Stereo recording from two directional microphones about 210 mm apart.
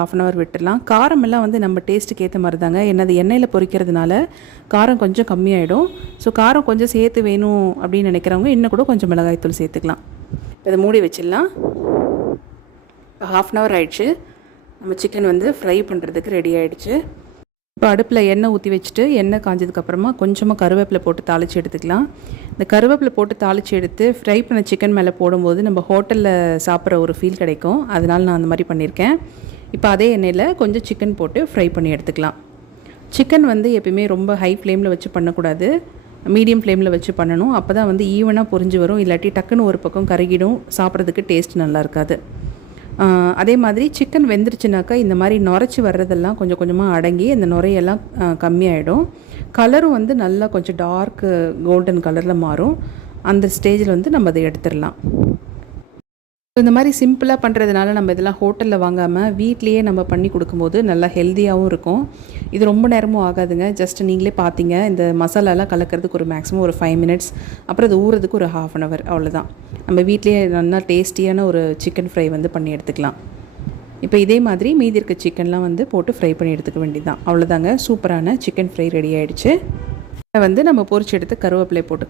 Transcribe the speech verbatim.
Of an hour விட்டுடலாம். காரம் எல்லாம் வந்து நம்ம டேஸ்ட்டுக்கு ஏற்ற மாதிரி தாங்க. என்னது எண்ணெயில் பொரிக்கிறதுனால காரம் கொஞ்சம் கம்மியாயிடும். ஸோ காரம் கொஞ்சம் சேர்த்து வேணும் அப்படின்னு நினைக்கிறவங்க இன்னும் கூட கொஞ்சம் மிளகாய்த்தூள் சேர்த்துக்கலாம். இதை மூடி வச்சிடலாம். இப்போ ஹாஃப் அன் ஹவர் ஆயிடுச்சு. நம்ம சிக்கன் வந்து ஃப்ரை பண்ணுறதுக்கு ரெடி ஆகிடுச்சு. இப்போ அடுப்பில் எண்ணெய் ஊற்றி வச்சுட்டு எண்ணெய் காஞ்சதுக்கப்புறமா கொஞ்சமாக கருவேப்பிலை போட்டு தாளித்து எடுத்துக்கலாம். இந்த கருவேப்பிலை போட்டு தாளித்து எடுத்து ஃப்ரை பண்ண சிக்கன் மேலே போடும்போது நம்ம ஹோட்டலில் சாப்பிட்ற ஒரு ஃபீல் கிடைக்கும். அதனால் நான் அந்த மாதிரி பண்ணியிருக்கேன். இப்போ அதே எண்ணெயில் கொஞ்சம் சிக்கன் போட்டு ஃப்ரை பண்ணி எடுத்துக்கலாம். சிக்கன் வந்து எப்பயுமே ரொம்ப ஹை ஃப்ளேமில் வச்சு பண்ணக்கூடாது, மீடியம் ஃப்ளேமில் வச்சு பண்ணணும். அப்போ தான் வந்து ஈவனாக பொரிஞ்சு வரும். இல்லாட்டி டக்குன்னு ஒரு பக்கம் கருகிடும், சாப்பிட்றதுக்கு டேஸ்ட் நல்லா இருக்காது. அதே மாதிரி சிக்கன் வெந்துருச்சுனாக்கா இந்த மாதிரி நுரைச்சி வர்றதெல்லாம் கொஞ்சம் கொஞ்சமாக அடங்கி அந்த நுரையெல்லாம் கம்மியாயிடும். கலரும் வந்து நல்லா கொஞ்சம் டார்க் கோல்டன் கலரில் மாறும். அந்த ஸ்டேஜில் வந்து நம்ம அதை எடுத்துடலாம். இந்த மாதிரி சிம்பிளாக பண்ணுறதுனால நம்ம இதெல்லாம் ஹோட்டலில் வாங்காமல் வீட்லேயே நம்ம பண்ணி கொடுக்கும்போது நல்லா ஹெல்த்தியாகவும் இருக்கும். இது ரொம்ப நேரமும் ஆகாதுங்க. ஜஸ்ட் நீங்களே பார்த்தீங்க, இந்த மசாலாலாம் கலக்கிறதுக்கு ஒரு மேக்ஸிமம் ஒரு ஃபைவ் மினிட்ஸ், அப்புறம் அது ஊறதுக்கு ஒரு ஹாஃப் அன் ஹவர், அவ்வளோதான். நம்ம வீட்லேயே நல்லா டேஸ்டியான ஒரு சிக்கன் ஃப்ரை வந்து பண்ணி எடுத்துக்கலாம். இப்போ இதே மாதிரி மீதி இருக்க சிக்கன்லாம் வந்து போட்டு ஃப்ரை பண்ணி எடுத்துக்க வேண்டியது தான். அவ்வளோதாங்க, சூப்பரான சிக்கன் ஃப்ரை ரெடி ஆகிடுச்சு. வந்து நம்ம பொரிச்சு எடுத்து கருவேப்பிலை போட்டு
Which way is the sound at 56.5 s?
50° right (ahead or behind).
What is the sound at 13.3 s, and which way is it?
Speech, 50° right (ahead or behind).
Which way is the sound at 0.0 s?
50° right (ahead or behind).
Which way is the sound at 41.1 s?
50° right (ahead or behind).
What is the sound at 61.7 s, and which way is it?
A woman's voice, 40° right (ahead or behind).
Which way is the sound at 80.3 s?
45° right (ahead or behind).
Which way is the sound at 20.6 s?
55° right (ahead or behind).